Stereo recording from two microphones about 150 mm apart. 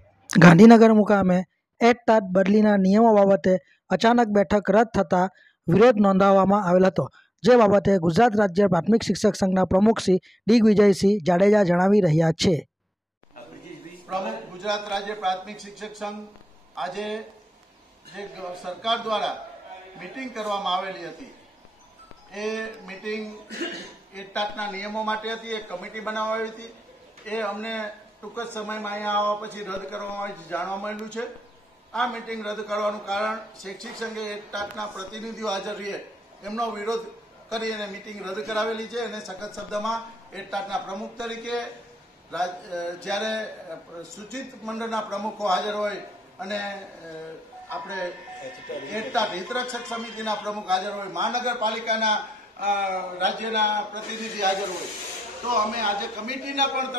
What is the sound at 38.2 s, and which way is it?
Speech, centre (ahead or behind).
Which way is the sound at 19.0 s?
Centre (ahead or behind).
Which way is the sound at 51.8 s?
40° right (ahead or behind).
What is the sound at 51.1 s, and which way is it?
A man's voice, 20° right (ahead or behind).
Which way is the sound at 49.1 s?
10° left (ahead or behind).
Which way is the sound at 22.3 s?
Centre (ahead or behind).